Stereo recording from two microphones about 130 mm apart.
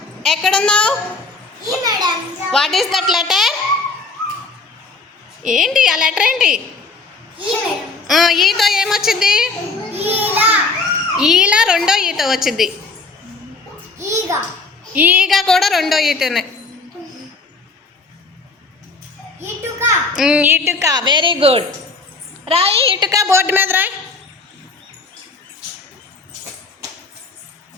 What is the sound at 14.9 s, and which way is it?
A woman's voice, 10° right (ahead or behind).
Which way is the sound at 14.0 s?
25° right (ahead or behind).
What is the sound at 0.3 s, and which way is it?
A woman's voice, 5° left (ahead or behind).